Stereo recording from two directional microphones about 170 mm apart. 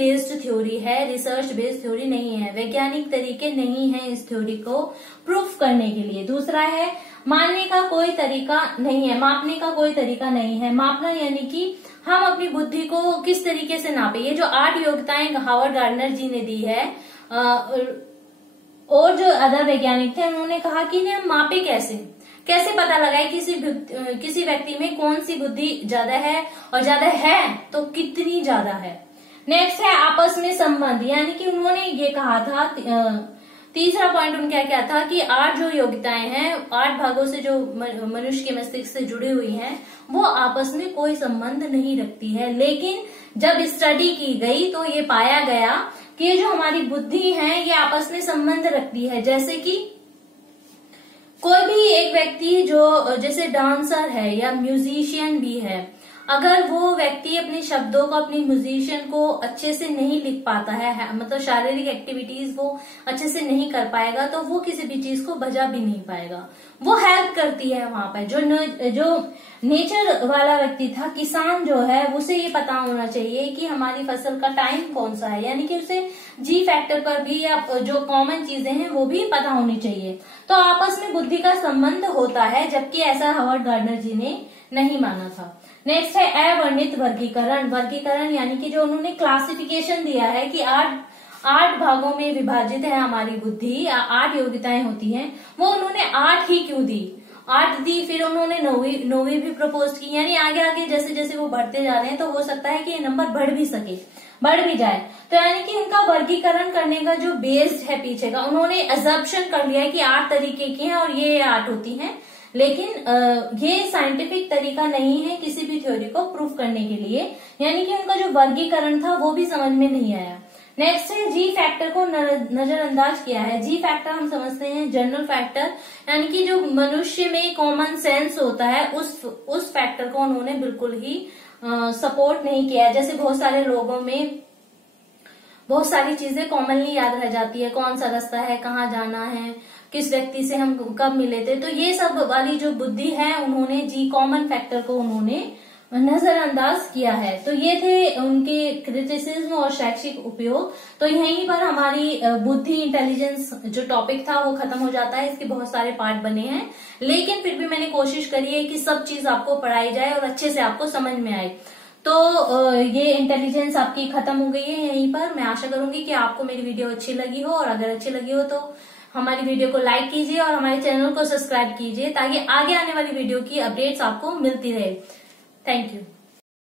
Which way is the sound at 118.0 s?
10° right (ahead or behind).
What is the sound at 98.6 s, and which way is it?
A woman's voice, 10° right (ahead or behind).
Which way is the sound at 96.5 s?
15° right (ahead or behind).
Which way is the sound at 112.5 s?
10° right (ahead or behind).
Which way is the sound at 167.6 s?
10° right (ahead or behind).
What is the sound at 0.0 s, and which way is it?
A woman's voice, 10° right (ahead or behind).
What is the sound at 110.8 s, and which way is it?
A woman's voice, 10° right (ahead or behind).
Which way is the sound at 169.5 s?
10° right (ahead or behind).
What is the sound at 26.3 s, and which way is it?
A woman's voice, 10° right (ahead or behind).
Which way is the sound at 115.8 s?
10° right (ahead or behind).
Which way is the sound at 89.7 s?
15° right (ahead or behind).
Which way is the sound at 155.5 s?
10° right (ahead or behind).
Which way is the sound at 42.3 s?
10° right (ahead or behind).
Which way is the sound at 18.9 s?
5° right (ahead or behind).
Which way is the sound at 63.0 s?
10° right (ahead or behind).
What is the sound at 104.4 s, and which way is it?
A woman's voice, 10° right (ahead or behind).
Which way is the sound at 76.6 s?
15° right (ahead or behind).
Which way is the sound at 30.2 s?
10° right (ahead or behind).